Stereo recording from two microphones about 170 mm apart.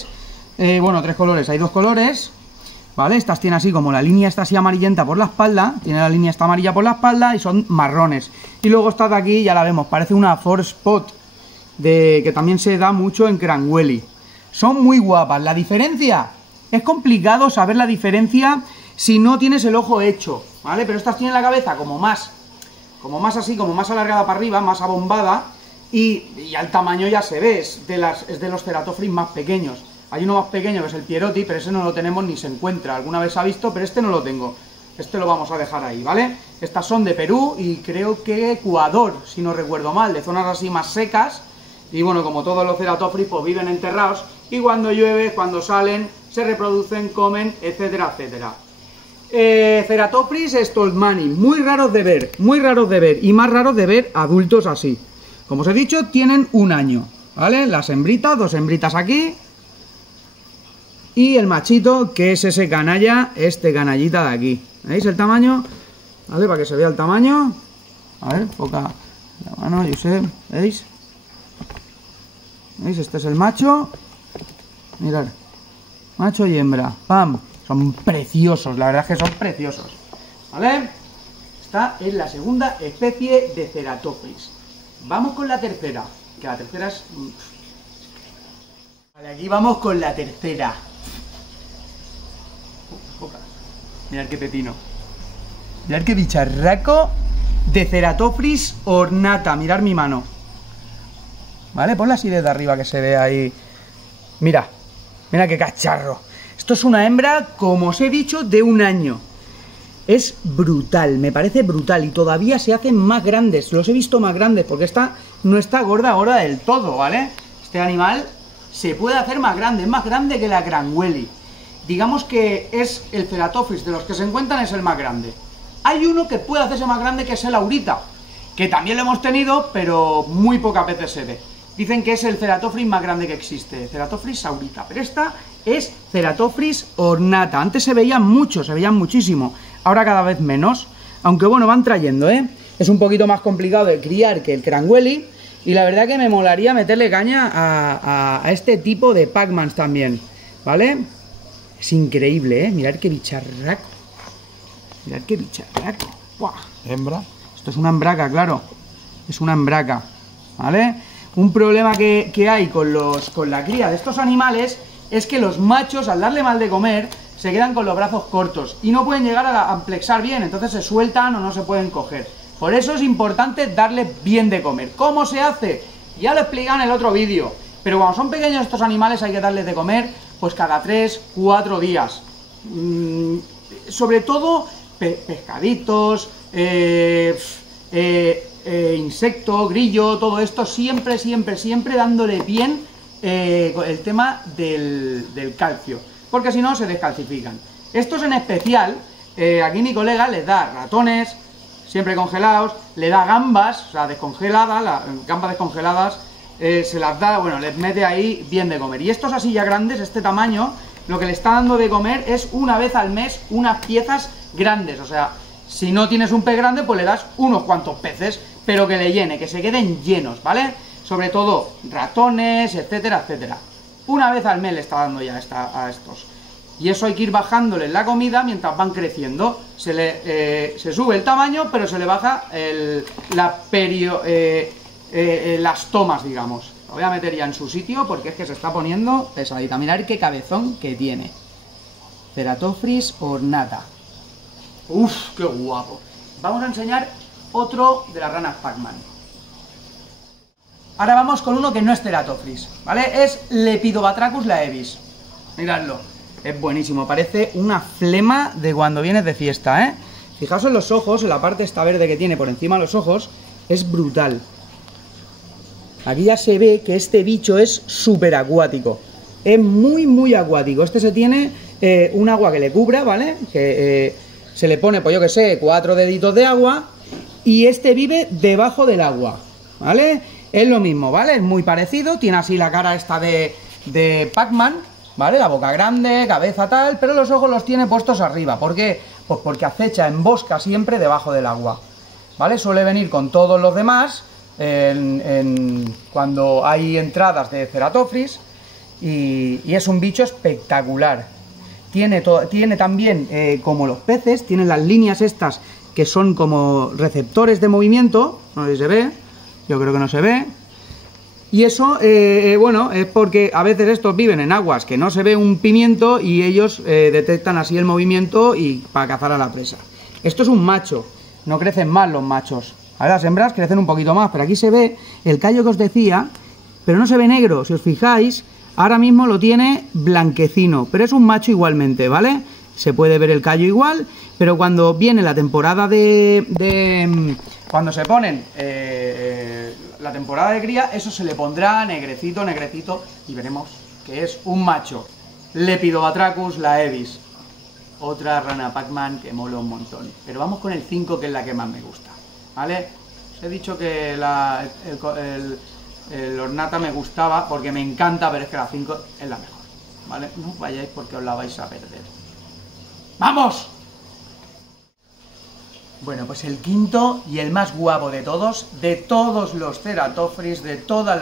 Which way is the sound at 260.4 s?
20° right (ahead or behind).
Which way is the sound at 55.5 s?
20° right (ahead or behind).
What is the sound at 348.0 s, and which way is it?
A man's voice, centre (ahead or behind).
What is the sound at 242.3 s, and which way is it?
Speech, 30° right (ahead or behind).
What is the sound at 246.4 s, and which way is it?
Speech, 10° right (ahead or behind).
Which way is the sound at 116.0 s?
10° right (ahead or behind).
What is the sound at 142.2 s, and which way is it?
Speech, 25° left (ahead or behind).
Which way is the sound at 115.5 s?
20° right (ahead or behind).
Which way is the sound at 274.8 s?
30° right (ahead or behind).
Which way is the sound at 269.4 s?
50° right (ahead or behind).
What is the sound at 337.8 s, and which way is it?
Speech, 5° right (ahead or behind).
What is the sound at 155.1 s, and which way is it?
Speech, 10° right (ahead or behind).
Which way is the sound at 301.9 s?
40° right (ahead or behind).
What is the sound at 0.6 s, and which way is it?
Speech, 30° right (ahead or behind).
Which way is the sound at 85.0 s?
Centre (ahead or behind).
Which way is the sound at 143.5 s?
15° right (ahead or behind).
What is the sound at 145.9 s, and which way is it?
Speech, 40° right (ahead or behind).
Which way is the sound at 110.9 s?
20° left (ahead or behind).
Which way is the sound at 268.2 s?
15° right (ahead or behind).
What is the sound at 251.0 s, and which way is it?
A man's voice, centre (ahead or behind).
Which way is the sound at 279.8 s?
45° right (ahead or behind).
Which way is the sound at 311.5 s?
25° right (ahead or behind).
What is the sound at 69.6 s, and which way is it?
Speech, 15° right (ahead or behind).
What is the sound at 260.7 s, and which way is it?
Speech, 40° right (ahead or behind).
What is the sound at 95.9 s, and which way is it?
Speech, 15° right (ahead or behind).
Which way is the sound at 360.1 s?
Centre (ahead or behind).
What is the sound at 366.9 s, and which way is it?
A man's voice, 5° left (ahead or behind).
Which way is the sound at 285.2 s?
35° right (ahead or behind).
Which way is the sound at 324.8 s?
20° right (ahead or behind).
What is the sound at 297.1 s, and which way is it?
Speech, 40° right (ahead or behind).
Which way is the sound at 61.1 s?
25° left (ahead or behind).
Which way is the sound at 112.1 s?
20° right (ahead or behind).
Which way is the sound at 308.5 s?
5° right (ahead or behind).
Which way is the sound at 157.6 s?
10° right (ahead or behind).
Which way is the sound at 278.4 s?
45° right (ahead or behind).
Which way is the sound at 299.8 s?
45° right (ahead or behind).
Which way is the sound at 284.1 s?
25° right (ahead or behind).